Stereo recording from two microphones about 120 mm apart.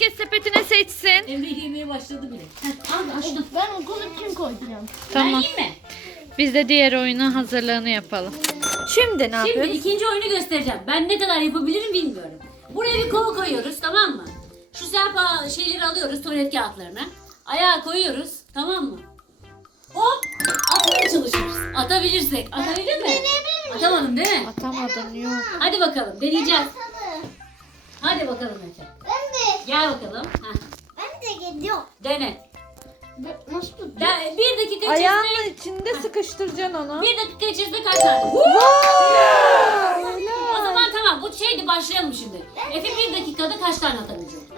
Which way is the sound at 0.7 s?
10° left (ahead or behind).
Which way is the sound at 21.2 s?
Centre (ahead or behind).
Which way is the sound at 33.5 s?
25° left (ahead or behind).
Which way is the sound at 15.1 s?
30° left (ahead or behind).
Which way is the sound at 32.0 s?
10° left (ahead or behind).